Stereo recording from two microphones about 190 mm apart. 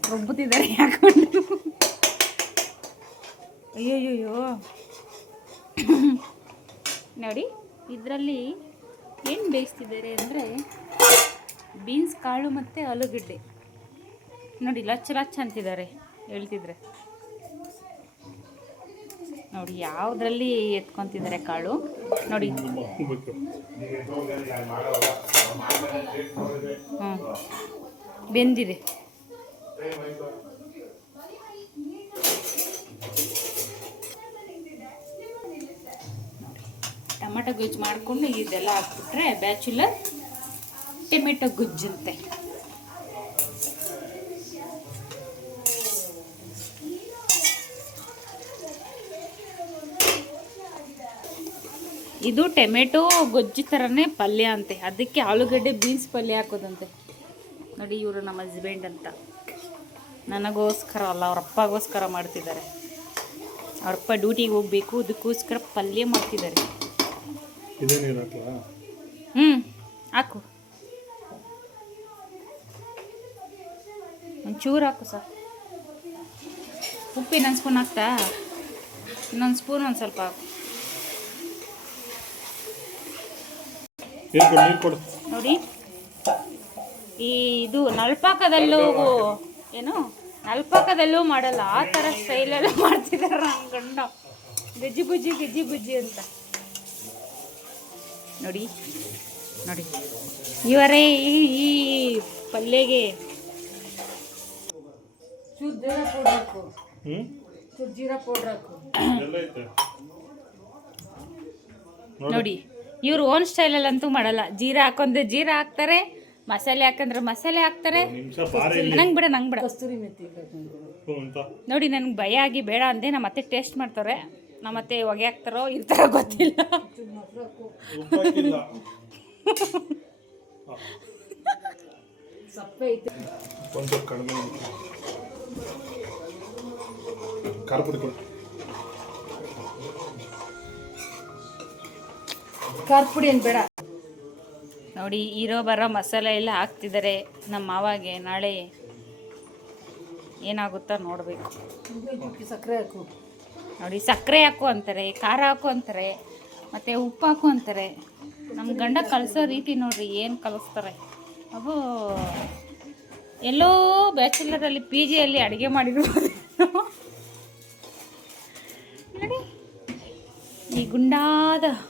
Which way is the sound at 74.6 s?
5° left (ahead or behind).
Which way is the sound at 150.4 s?
Centre (ahead or behind).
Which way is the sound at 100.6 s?
Centre (ahead or behind).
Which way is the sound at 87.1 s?
10° left (ahead or behind).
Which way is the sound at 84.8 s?
20° right (ahead or behind).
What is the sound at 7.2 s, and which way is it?
A woman's voice, centre (ahead or behind).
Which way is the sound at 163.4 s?
30° right (ahead or behind).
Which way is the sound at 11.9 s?
10° left (ahead or behind).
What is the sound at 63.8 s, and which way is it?
Cutlery, centre (ahead or behind).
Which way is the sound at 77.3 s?
10° left (ahead or behind).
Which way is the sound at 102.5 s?
5° left (ahead or behind).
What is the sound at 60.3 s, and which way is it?
Cutlery, 5° right (ahead or behind).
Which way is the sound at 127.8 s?
25° right (ahead or behind).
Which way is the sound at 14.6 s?
10° left (ahead or behind).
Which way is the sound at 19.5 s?
5° left (ahead or behind).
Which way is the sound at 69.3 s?
Centre (ahead or behind).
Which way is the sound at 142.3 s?
Centre (ahead or behind).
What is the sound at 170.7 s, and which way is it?
A woman's voice, 15° right (ahead or behind).